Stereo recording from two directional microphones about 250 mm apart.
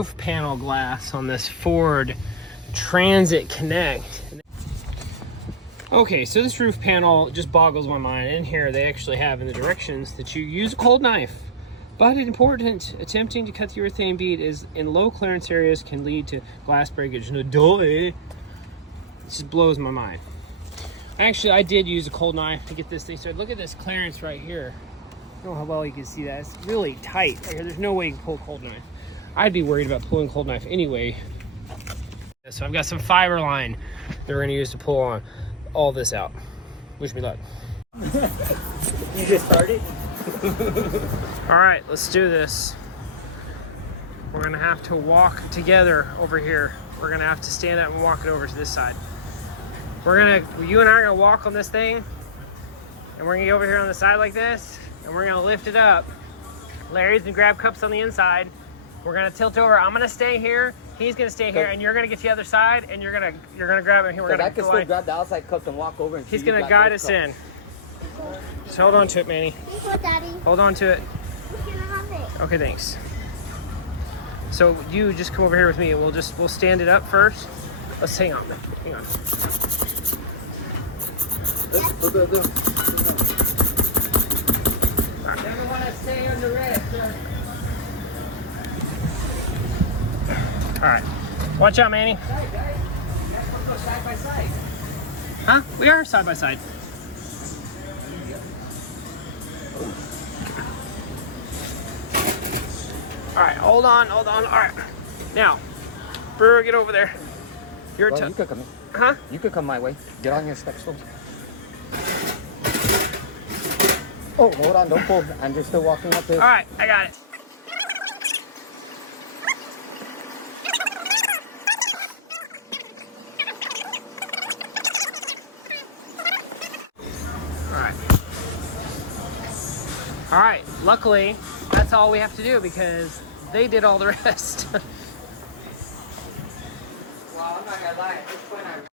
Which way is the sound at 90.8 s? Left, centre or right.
Left.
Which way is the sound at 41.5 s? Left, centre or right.
Left.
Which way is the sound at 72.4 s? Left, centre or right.
Left.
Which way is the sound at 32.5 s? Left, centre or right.
Centre.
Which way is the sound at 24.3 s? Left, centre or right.
Centre.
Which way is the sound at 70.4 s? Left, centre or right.
Left.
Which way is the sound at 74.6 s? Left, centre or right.
Left.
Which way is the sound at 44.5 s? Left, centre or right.
Left.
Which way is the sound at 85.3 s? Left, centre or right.
Left.